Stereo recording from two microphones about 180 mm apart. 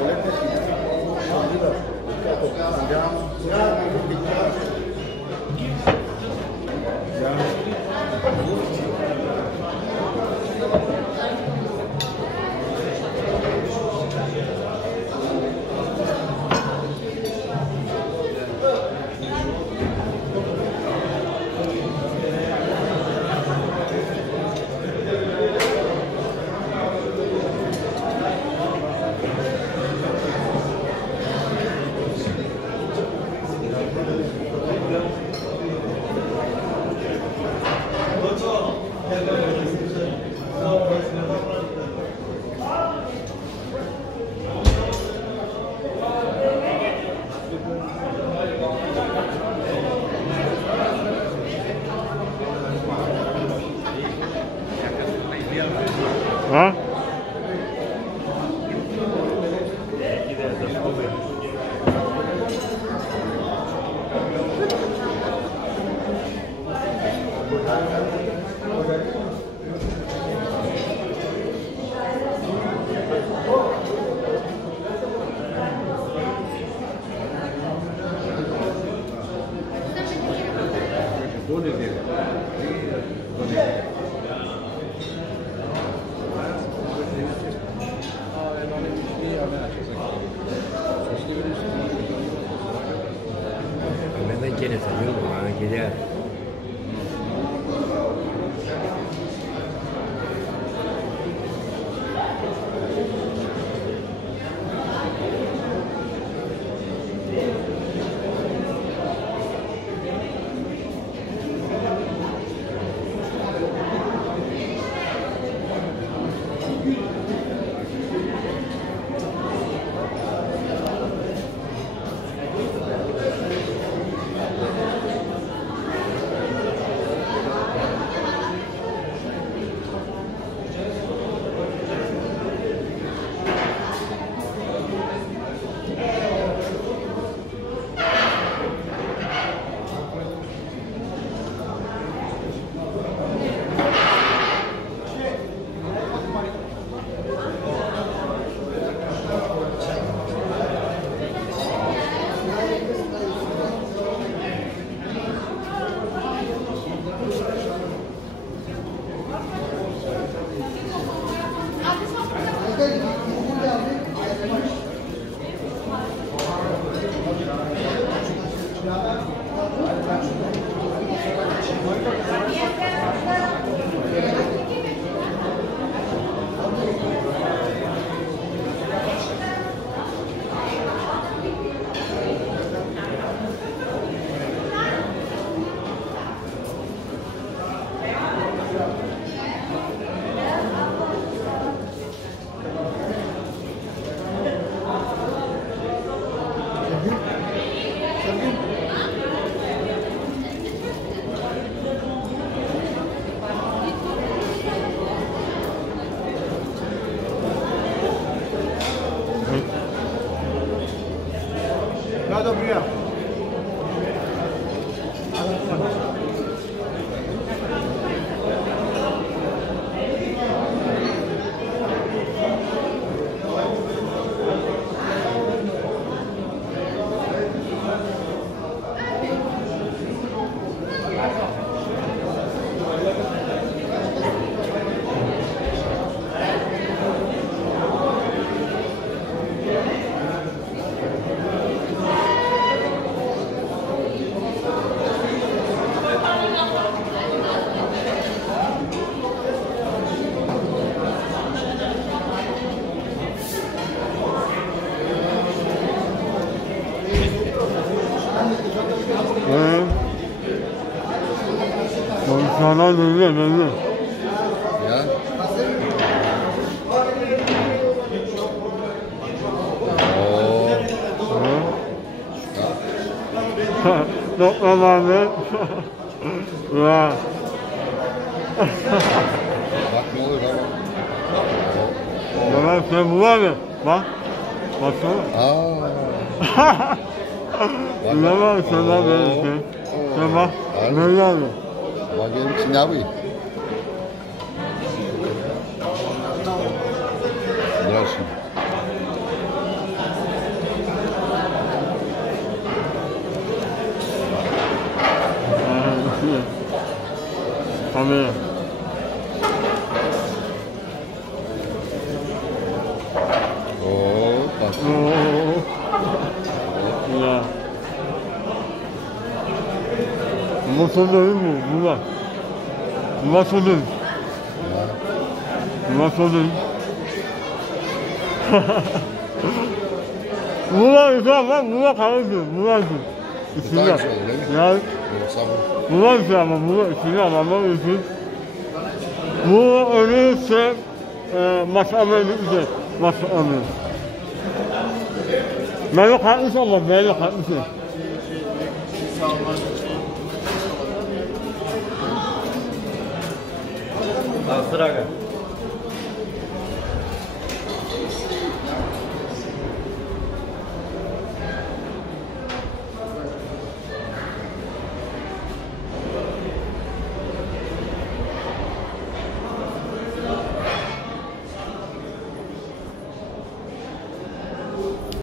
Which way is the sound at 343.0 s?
15° right (ahead or behind).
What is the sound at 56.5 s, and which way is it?
Speech, 5° right (ahead or behind).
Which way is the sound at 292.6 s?
25° left (ahead or behind).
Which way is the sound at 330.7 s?
10° left (ahead or behind).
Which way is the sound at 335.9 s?
10° left (ahead or behind).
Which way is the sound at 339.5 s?
5° left (ahead or behind).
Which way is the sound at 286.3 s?
5° left (ahead or behind).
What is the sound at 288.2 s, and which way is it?
Speech, 10° left (ahead or behind).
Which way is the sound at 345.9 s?
15° left (ahead or behind).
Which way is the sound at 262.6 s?
15° left (ahead or behind).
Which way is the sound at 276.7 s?
10° left (ahead or behind).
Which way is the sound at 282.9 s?
Centre (ahead or behind).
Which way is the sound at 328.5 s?
10° left (ahead or behind).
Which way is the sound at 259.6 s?
15° left (ahead or behind).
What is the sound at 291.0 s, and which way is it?
A man's voice, 15° right (ahead or behind).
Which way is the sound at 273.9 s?
5° left (ahead or behind).